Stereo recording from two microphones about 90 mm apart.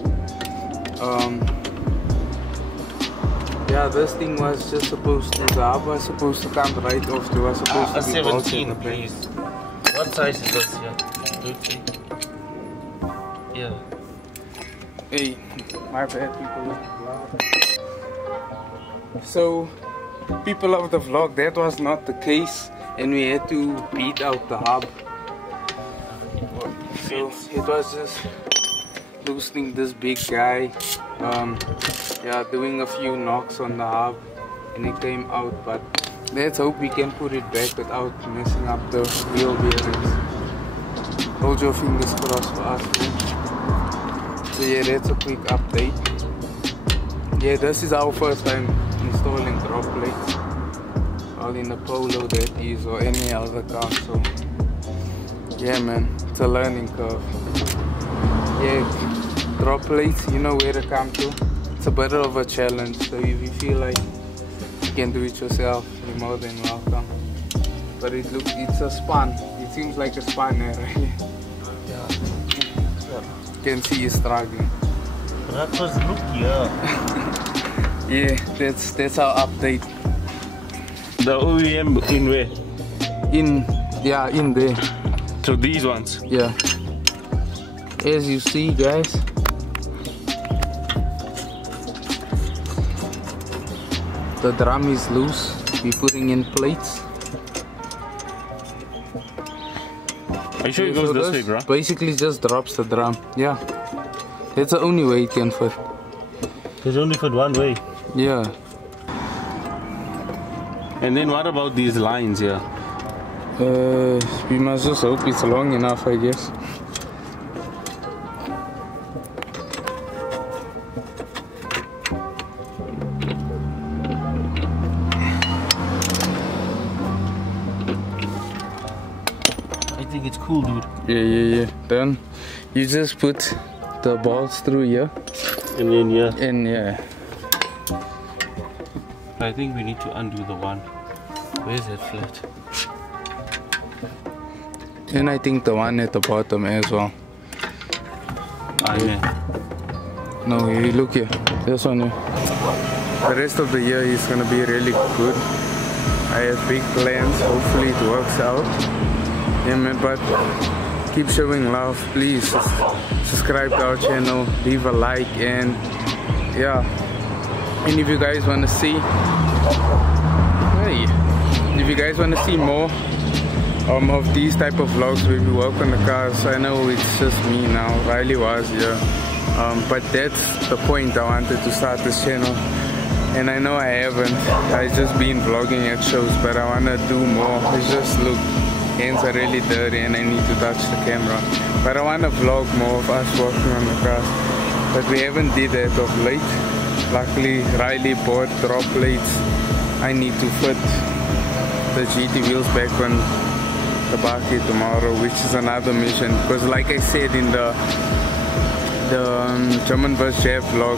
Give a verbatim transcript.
Um, yeah, this thing was just supposed to, the hub was supposed to come right off. There was supposed ah, to be seventeen, please. What size is this here? Yeah. Hey, my bad, people. So, people of the vlog, that was not the case, and we had to beat out the hub. So it was just loosening this big guy, um, yeah, doing a few knocks on the hub, and it came out. But let's hope we can put it back without messing up the wheel bearings. Hold your fingers crossed for us, man. So yeah, that's a quick update. Yeah, this is our first time installing drop plates, all in the Polo that is, or any other car. So yeah, man, it's a learning curve. Yeah, drop plates, you know where to come to. It's a bit of a challenge, so if you feel like you can do it yourself, you're more than welcome. But it looks, it's a span. It seems like a spanner, right? Yeah. You can see you struggling. That was look, yeah. Yeah, that's that's our update. The O E M in where? In, yeah, in there. So these ones? Yeah. As you see, guys. The drum is loose. We're putting in plates. Are you sure it goes so this way, bro? Basically just drops the drum. Yeah. That's the only way it can fit. It's only fit one way? Yeah. And then what about these lines here? Uh, we must just hope it's long enough, I guess. I think it's cool, dude. Yeah, yeah, yeah. Then you just put the balls through here. And then yeah. And yeah. I think we need to undo the one. Where's that flat? And I think the one at the bottom as well. Ah, yeah. No, you look here. This one here. The rest of the year is gonna be really good. I have big plans. Hopefully it works out. Yeah, man, but keep showing love. Please subscribe to our channel, leave a like, and yeah. And if you guys wanna see, hey, if you guys wanna see more um, of these type of vlogs where we work on the cars, I know it's just me now. Riley was here, um, but that's the point. I wanted to start this channel, and I know I haven't. I just been vlogging at shows, but I wanna do more. It's just look, hands are really dirty, and I need to touch the camera. But I wanna vlog more of us working on the cars, but we haven't did that of late. Luckily, Riley bought drop plates. I need to fit the G T wheels back on the bucket tomorrow, which is another mission. Because like I said in the the um, German versus Jap vlog,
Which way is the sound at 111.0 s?
35° left (ahead or behind).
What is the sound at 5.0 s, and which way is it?
A man's voice, 15° left (ahead or behind).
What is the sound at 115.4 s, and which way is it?
Speech, 5° right (ahead or behind).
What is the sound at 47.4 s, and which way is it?
Speech, 20° left (ahead or behind).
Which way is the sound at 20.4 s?
5° left (ahead or behind).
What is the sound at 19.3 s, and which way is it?
Speech, 20° right (ahead or behind).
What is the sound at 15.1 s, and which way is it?
A man's voice, 15° left (ahead or behind).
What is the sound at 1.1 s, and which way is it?
Power windows, centre (ahead or behind).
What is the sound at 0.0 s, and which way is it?
Music, centre (ahead or behind).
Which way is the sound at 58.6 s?
20° left (ahead or behind).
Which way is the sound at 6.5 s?
Centre (ahead or behind).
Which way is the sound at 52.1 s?
5° right (ahead or behind).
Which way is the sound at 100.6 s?
60° left (ahead or behind).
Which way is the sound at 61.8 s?
15° left (ahead or behind).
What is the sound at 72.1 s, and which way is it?
Music, 5° right (ahead or behind).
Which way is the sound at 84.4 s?
30° right (ahead or behind).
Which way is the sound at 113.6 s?
25° right (ahead or behind).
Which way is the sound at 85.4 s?
60° left (ahead or behind).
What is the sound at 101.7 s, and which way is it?
Speech, 10° right (ahead or behind).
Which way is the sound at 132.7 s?
20° left (ahead or behind).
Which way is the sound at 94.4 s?
5° right (ahead or behind).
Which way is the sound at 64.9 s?
20° left (ahead or behind).